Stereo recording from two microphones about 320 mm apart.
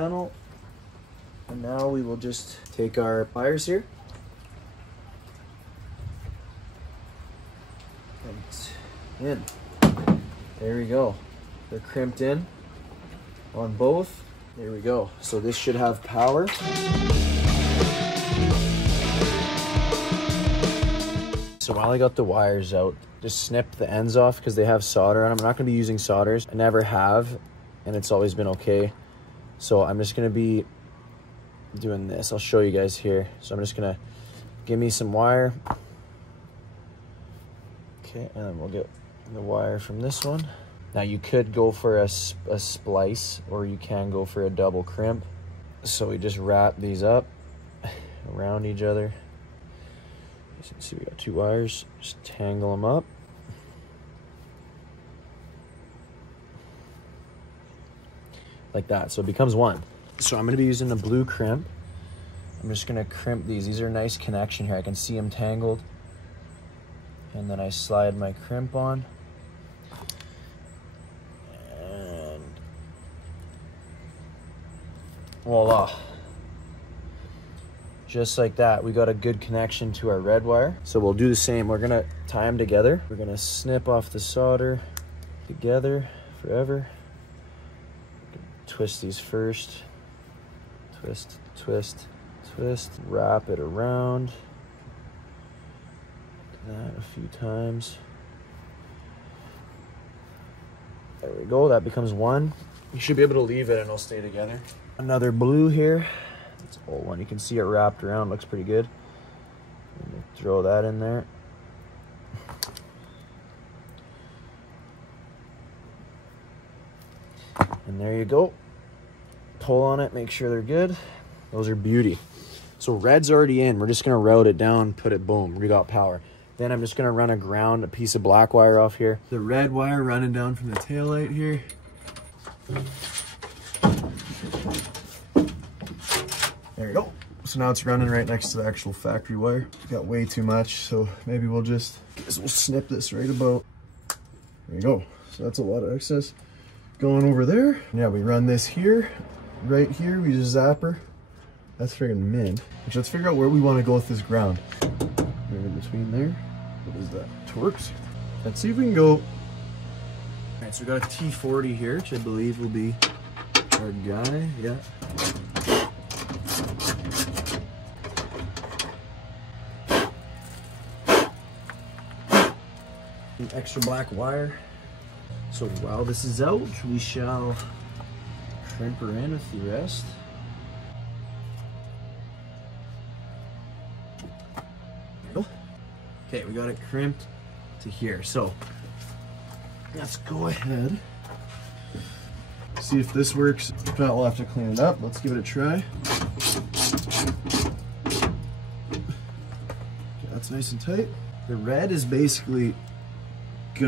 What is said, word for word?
Channel. And now we will just take our pliers here and in. There we go. They're crimped in on both. There we go. So this should have power. So while I got the wires out, just snip the ends off because they have solder on them. I'm not going to be using solders. I never have, and it's always been okay. So I'm just going to be doing this. I'll show you guys here. So I'm just going to give me some wire. Okay, and then we'll get the wire from this one. Now you could go for a, a splice, or you can go for a double crimp. So we just wrap these up around each other. As you can see, we got two wires. Just tangle them up. Like that, so it becomes one. So I'm gonna be using a blue crimp. I'm just gonna crimp these. These are a nice connection here. I can see them tangled. And then I slide my crimp on. And voila. Just like that, we got a good connection to our red wire. So we'll do the same. We're gonna tie them together. We're gonna snip off the solder together forever. Twist these first. Twist, twist, twist. Wrap it around. Do that a few times. There we go, that becomes one. You should be able to leave it and it'll stay together. Another blue here. It's an old one. You can see it wrapped around, looks pretty good. Throw that in there. And there you go. Pull on it, make sure they're good. Those are beauty. So red's already in. We're just gonna route it down, put it, boom, we got power. Then I'm just gonna run a ground, a piece of black wire off here. The red wire running down from the taillight here. There you go. So now it's running right next to the actual factory wire. Got way too much, so maybe we'll just, guess we'll snip this right about. There you go. So that's a lot of excess going over there. Yeah, we run this here, right here. We use a zapper. That's friggin' mint. Which, let's figure out where we want to go with this ground. Maybe in between there. What is that? Torx. Let's see if we can go. All right, so we got a T forty here, which I believe will be our guy. Yeah. Some extra black wire. So while this is out, we shall crimp her in with the rest. Okay, we got it crimped to here. So let's go ahead. See if this works. If not, we'll have to clean it up. Let's give it a try. Okay, that's nice and tight. The red is basically gonna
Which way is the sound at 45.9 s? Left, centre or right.
Centre.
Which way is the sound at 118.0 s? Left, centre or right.
Centre.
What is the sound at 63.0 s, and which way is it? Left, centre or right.
Speech, centre.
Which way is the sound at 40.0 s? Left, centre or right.
Centre.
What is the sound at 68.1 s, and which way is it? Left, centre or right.
Speech, centre.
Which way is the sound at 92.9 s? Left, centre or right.
Centre.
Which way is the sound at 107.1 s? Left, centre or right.
Centre.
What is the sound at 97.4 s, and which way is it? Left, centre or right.
Speech, left.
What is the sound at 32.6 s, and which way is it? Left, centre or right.
Speech, centre.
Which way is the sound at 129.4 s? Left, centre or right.
Centre.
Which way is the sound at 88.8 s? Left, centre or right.
Centre.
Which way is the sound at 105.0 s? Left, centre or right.
Centre.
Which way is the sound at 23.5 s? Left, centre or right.
Centre.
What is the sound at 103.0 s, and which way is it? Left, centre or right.
Speech, left.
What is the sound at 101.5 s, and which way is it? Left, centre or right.
Speech, centre.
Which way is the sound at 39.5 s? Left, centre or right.
Centre.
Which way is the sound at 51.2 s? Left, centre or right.
Left.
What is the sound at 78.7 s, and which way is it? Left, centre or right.
Speech, centre.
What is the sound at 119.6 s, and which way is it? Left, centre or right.
Speech, centre.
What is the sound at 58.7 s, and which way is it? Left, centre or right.
Speech, centre.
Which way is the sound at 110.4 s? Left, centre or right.
Centre.